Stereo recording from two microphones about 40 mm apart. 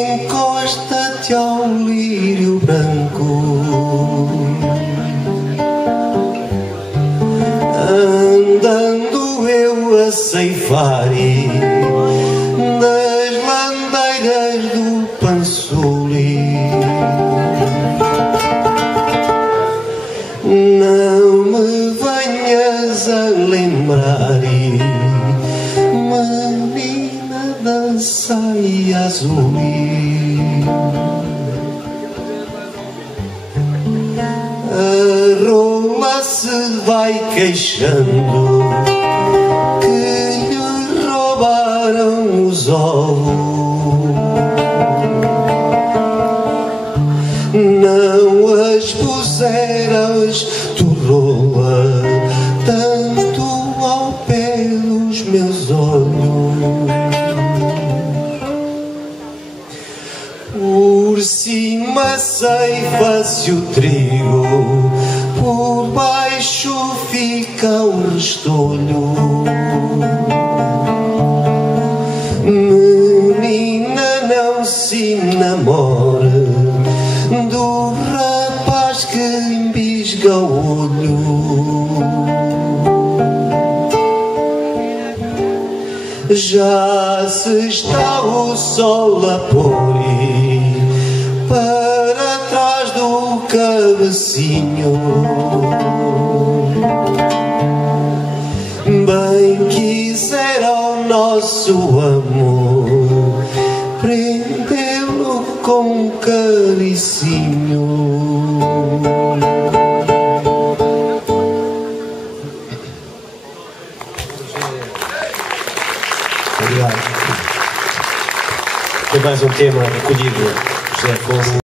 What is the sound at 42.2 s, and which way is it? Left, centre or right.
Music, centre.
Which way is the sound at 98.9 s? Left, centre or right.
Centre.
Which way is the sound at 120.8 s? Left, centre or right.
Centre.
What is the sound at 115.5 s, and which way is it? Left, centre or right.
Applause, centre.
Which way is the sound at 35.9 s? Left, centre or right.
Centre.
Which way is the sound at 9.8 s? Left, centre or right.
Centre.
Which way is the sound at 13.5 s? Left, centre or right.
Centre.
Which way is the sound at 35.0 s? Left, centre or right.
Centre.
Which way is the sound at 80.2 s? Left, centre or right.
Centre.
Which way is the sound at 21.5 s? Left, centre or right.
Centre.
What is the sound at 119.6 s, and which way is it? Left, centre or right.
Speech, centre.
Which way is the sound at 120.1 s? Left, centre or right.
Centre.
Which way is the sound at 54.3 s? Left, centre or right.
Centre.